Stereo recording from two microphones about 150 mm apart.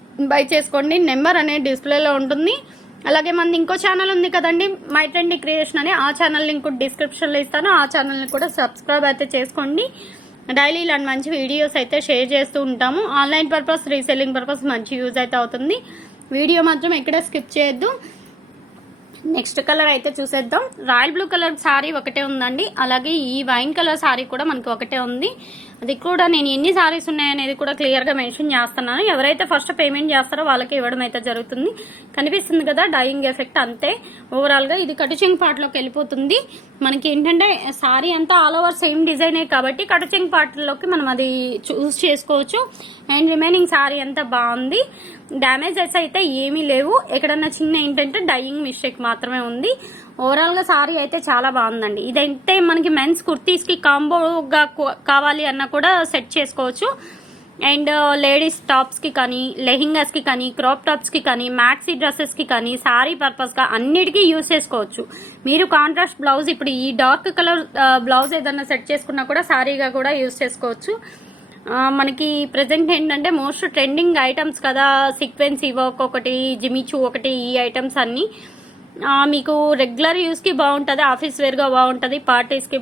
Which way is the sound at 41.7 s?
50° right (ahead or behind).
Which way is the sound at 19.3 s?
20° right (ahead or behind).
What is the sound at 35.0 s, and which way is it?
A woman's voice, 40° right (ahead or behind).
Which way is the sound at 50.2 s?
25° right (ahead or behind).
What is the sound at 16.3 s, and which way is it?
A woman's voice, 20° right (ahead or behind).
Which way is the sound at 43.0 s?
25° right (ahead or behind).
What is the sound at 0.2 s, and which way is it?
A woman's voice, 10° right (ahead or behind).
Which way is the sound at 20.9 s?
10° right (ahead or behind).